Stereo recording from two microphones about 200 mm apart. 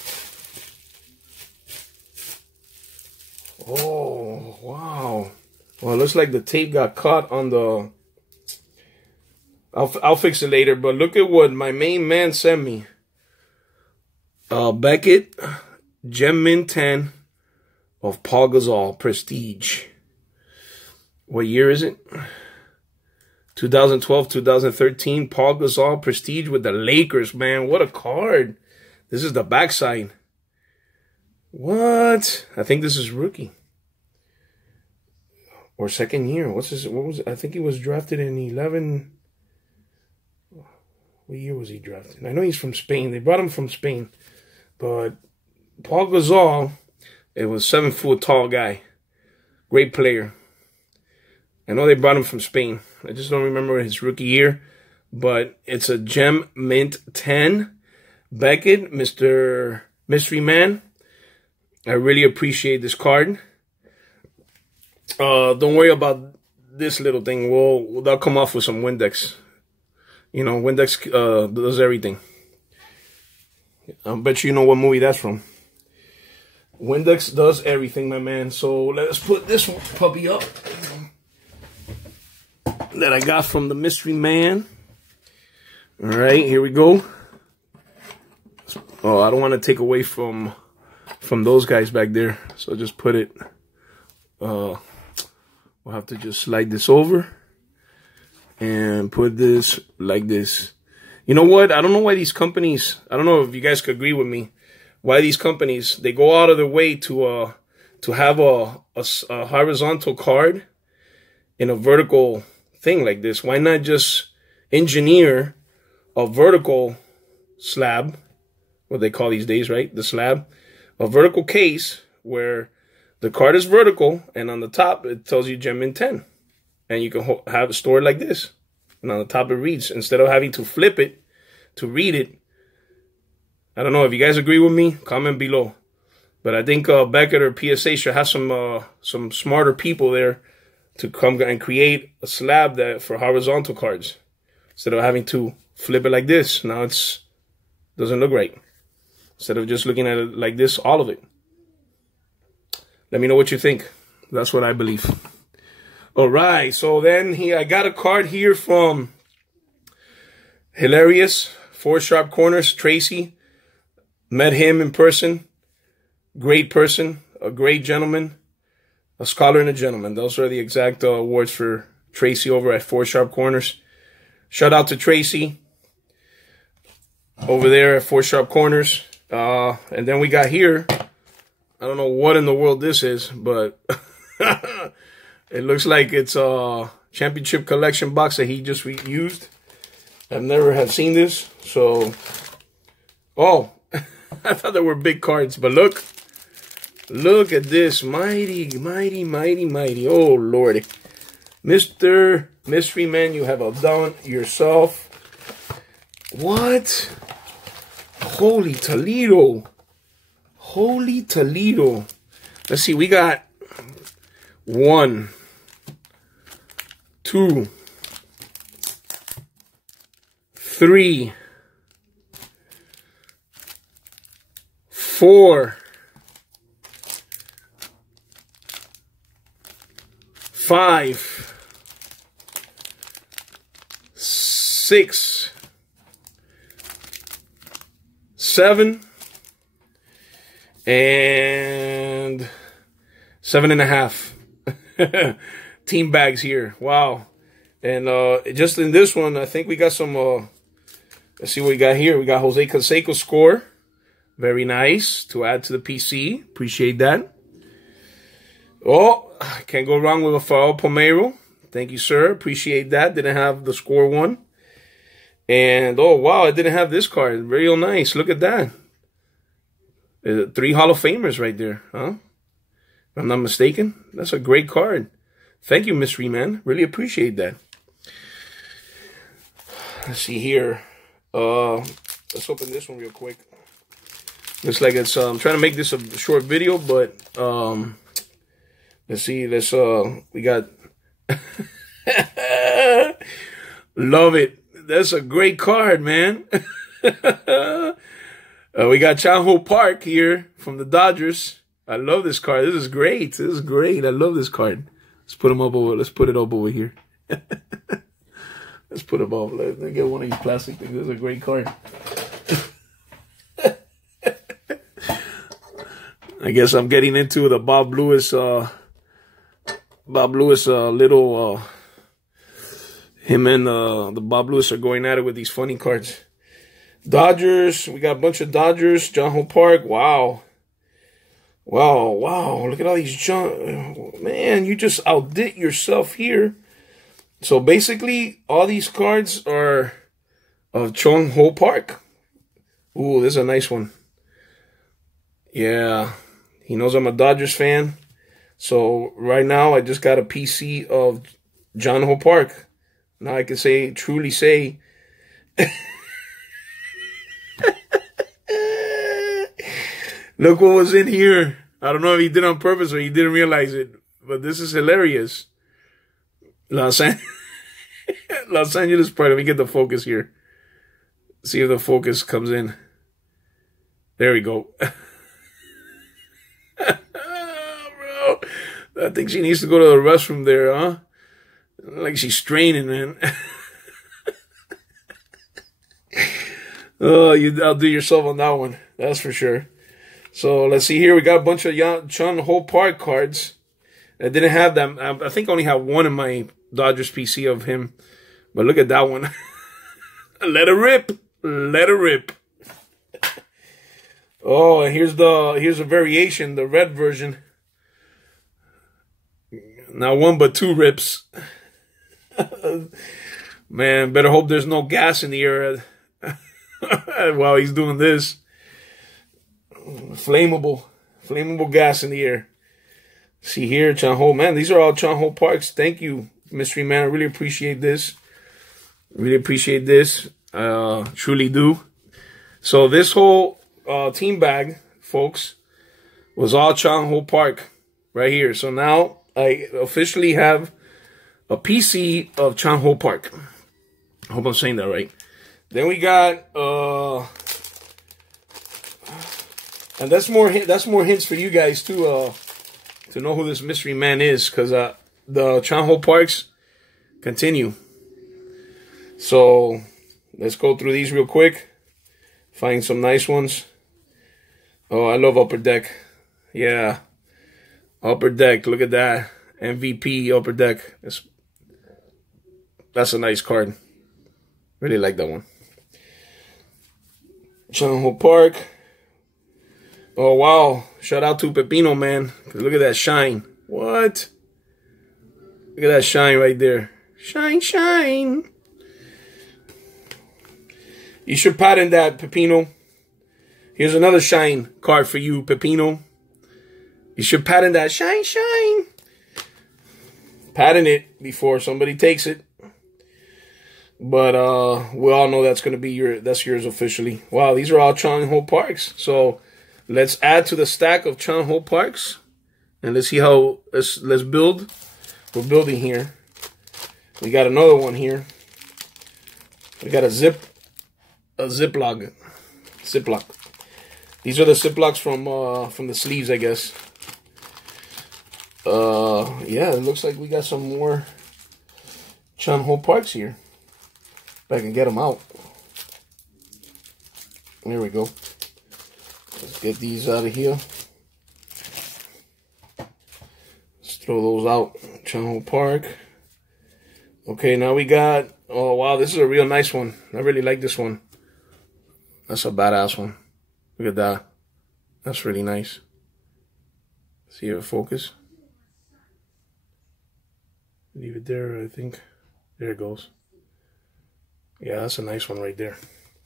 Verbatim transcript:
Oh, wow. Well, it looks like the tape got caught on the... I'll, I'll fix it later, but look at what my main man sent me. Uh, Beckett Gem Mint ten of Paul Gasol Prestige. What year is it? twenty twelve, twenty thirteen. Paul Gasol Prestige with the Lakers, man. What a card. This is the backside. What? I think this is rookie. Or second year. What's this? What was it? I think he was drafted in eleven. What year was he drafted? I know he's from Spain. They brought him from Spain. But Paul Gasol, it was a seven foot tall guy. Great player. I know they brought him from Spain. I just don't remember his rookie year. But it's a Gem Mint ten. Beckett, Mister Mystery Man. I really appreciate this card. Uh, don't worry about this little thing. We'll, they'll come off with some Windex. You know, Windex uh, does everything. I bet you know what movie that's from. Windex does everything, my man. So let's put this puppy up that I got from the Mystery Man. All right, here we go. Oh, I don't want to take away from from those guys back there. So just put it. Uh, we'll have to just slide this over and put this like this. You know what? I don't know why these companies, I don't know if you guys could agree with me, why these companies, they go out of their way to uh to have a, a, a horizontal card in a vertical thing like this. Why not just engineer a vertical slab, what they call these days, right? The slab, a vertical case where the card is vertical and on the top it tells you Gem Mint ten. And you can have it stored like this. And on the top it reads, instead of having to flip it to read it. I don't know if you guys agree with me, comment below. But I think uh, Beckett or P S A should have some uh, some smarter people there to come and create a slab that for horizontal cards. Instead of having to flip it like this. Now it's doesn't look right. Instead of just looking at it like this, all of it. Let me know what you think. That's what I believe. All right, so then he, I got a card here from Hilarious, Four Sharp Corners, Tracy. Met him in person. Great person, a great gentleman, a scholar and a gentleman. Those are the exact uh, words for Tracy over at Four Sharp Corners. Shout out to Tracy over there at Four Sharp Corners. Uh, and then we got here, I don't know what in the world this is, but... It looks like it's a championship collection box that he just used. I've never have seen this. So, oh, I thought there were big cards. But look, look at this. Mighty, mighty, mighty, mighty. Oh, Lordy. Mister Mystery Man, you have outdone yourself. What? Holy Toledo. Holy Toledo. Let's see, we got one. Two, three, four, five, six, seven, and seven and a half. Team bags here. Wow. And uh, just in this one, I think we got some, uh, let's see what we got here. We got Jose Canseco score. Very nice to add to the P C. Appreciate that. Oh, can't go wrong with a Rafael Palmeiro. Thank you, sir. Appreciate that. Didn't have the score one. And, oh, wow, I didn't have this card. Real nice. Look at that. Three Hall of Famers right there, huh? If I'm not mistaken. That's a great card. Thank you, Mystery Man. Really appreciate that. Let's see here. Uh, let's open this one real quick. Looks like it's, uh, I'm trying to make this a short video, but, um, let's see, let's, uh, we got, love it. That's a great card, man. uh, we got Chang-Ho Park here from the Dodgers. I love this card. This is great. This is great. I love this card. Let's put him up over, let's put it up over here. Let's put him up. Let me get one of these plastic things. This is a great card. I guess I'm getting into the Bob Lewis, uh, Bob Lewis, uh, little, uh, him and, uh, the Bob Lewis are going at it with these funny cards. Dodgers, we got a bunch of Dodgers, Chang-Ho Park, wow. Wow, wow, look at all these, man, you just outdid yourself here. So basically, all these cards are of Chang-Ho Park. Ooh, this is a nice one. Yeah. He knows I'm a Dodgers fan. So right now I just got a P C of Chang-Ho Park. Now I can say, truly say, look what was in here. I don't know if he did it on purpose or he didn't realize it, but this is hilarious. Los, An Los Angeles Park. Let me get the focus here. See if the focus comes in. There we go. Bro, I think she needs to go to the restroom there, huh? Like she's straining, man. Oh, you outdo yourself on that one. That's for sure. So let's see here. We got a bunch of Chang-Ho Park cards. I didn't have them. I think I only have one in my Dodgers P C of him. But look at that one. Let it rip. Let it rip. Oh, and here's the here's a variation, the red version. Not one but two rips. Man, better hope there's no gas in the air while he's doing this. Flammable, flammable gas in the air. See here, Chang-Ho, man, these are all Chang-Ho Parks. Thank you, Mystery Man. I really appreciate this. Really appreciate this. Uh, truly do. So this whole uh, team bag, folks, was all Chang-Ho Park right here. So now I officially have a P C of Chang-Ho Park. I hope I'm saying that right. Then we got, uh, and that's more that's more hints for you guys too, uh, to know who this mystery man is, because uh, the Chang-Ho Parks continue. So let's go through these real quick. Find some nice ones. Oh, I love Upper Deck. Yeah, Upper Deck. Look at that. M V P Upper Deck. That's, that's a nice card. Really like that one. Chang-Ho Park. Oh, wow. Shout out to Pepino, man. Look at that shine. What? Look at that shine right there. Shine, shine. You should patent that, Pepino. Here's another shine card for you, Pepino. You should patent that. Shine, shine. Patent it before somebody takes it. But uh, we all know that's going to be your, that's yours officially. Wow, these are all Chang-Ho Parks. So let's add to the stack of Chang-Ho Parks. And let's see how, let's, let's build. We're building here. We got another one here. We got a zip, a Ziploc. Ziploc. These are the Ziplocs from, uh, from the sleeves, I guess. Uh, yeah, it looks like we got some more Chang-Ho Parks here. If I can get them out. There we go. Let's get these out of here. Let's throw those out. Chang-Ho Park. Okay, now we got... Oh, wow, this is a real nice one. I really like this one. That's a badass one. Look at that. That's really nice. See if it focus. Leave it there, I think. There it goes. Yeah, that's a nice one right there.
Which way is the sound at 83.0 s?
20° left (ahead or behind).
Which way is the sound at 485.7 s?
Centre (ahead or behind).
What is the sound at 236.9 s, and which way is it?
Crumpling, centre (ahead or behind).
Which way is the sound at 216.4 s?
5° right (ahead or behind).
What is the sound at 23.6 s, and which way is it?
Speech, 5° left (ahead or behind).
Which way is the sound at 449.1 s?
15° right (ahead or behind).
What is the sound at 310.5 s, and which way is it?
Speech, 30° right (ahead or behind).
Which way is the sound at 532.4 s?
20° right (ahead or behind).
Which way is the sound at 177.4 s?
Centre (ahead or behind).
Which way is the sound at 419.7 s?
15° right (ahead or behind).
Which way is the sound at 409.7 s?
Centre (ahead or behind).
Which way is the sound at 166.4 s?
Centre (ahead or behind).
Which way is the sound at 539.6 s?
20° right (ahead or behind).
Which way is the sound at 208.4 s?
5° right (ahead or behind).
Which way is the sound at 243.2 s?
5° left (ahead or behind).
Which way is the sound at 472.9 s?
Centre (ahead or behind).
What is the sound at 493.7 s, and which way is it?
Speech, 5° right (ahead or behind).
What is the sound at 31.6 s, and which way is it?
Speech, centre (ahead or behind).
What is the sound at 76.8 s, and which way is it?
Speech, 15° right (ahead or behind).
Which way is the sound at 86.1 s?
15° left (ahead or behind).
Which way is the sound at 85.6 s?
5° left (ahead or behind).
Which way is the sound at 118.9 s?
Centre (ahead or behind).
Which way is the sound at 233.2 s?
5° left (ahead or behind).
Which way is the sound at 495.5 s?
Centre (ahead or behind).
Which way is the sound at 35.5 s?
5° right (ahead or behind).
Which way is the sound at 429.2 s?
10° right (ahead or behind).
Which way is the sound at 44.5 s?
Centre (ahead or behind).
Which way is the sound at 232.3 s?
25° right (ahead or behind).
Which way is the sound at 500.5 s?
Centre (ahead or behind).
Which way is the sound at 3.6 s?
5° right (ahead or behind).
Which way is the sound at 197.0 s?
5° left (ahead or behind).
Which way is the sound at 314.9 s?
20° left (ahead or behind).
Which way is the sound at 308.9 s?
Centre (ahead or behind).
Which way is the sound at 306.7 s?
20° left (ahead or behind).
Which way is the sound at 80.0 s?
45° right (ahead or behind).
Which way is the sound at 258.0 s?
Centre (ahead or behind).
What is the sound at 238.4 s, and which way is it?
Speech, 5° left (ahead or behind).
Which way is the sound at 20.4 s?
5° left (ahead or behind).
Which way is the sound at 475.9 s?
5° right (ahead or behind).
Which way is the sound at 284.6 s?
Centre (ahead or behind).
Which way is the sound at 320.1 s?
15° left (ahead or behind).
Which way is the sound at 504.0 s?
5° right (ahead or behind).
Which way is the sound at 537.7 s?
15° right (ahead or behind).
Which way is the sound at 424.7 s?
5° right (ahead or behind).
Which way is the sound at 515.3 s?
5° right (ahead or behind).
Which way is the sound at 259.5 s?
Centre (ahead or behind).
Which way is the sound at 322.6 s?
20° left (ahead or behind).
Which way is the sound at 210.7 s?
30° right (ahead or behind).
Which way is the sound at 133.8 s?
Centre (ahead or behind).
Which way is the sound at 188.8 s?
10° left (ahead or behind).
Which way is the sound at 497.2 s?
Centre (ahead or behind).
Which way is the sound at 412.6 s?
15° right (ahead or behind).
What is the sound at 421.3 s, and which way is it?
Speech, 10° right (ahead or behind).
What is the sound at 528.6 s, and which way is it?
Speech, 5° right (ahead or behind).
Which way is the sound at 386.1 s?
5° right (ahead or behind).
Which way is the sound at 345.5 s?
Centre (ahead or behind).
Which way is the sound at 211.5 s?
10° right (ahead or behind).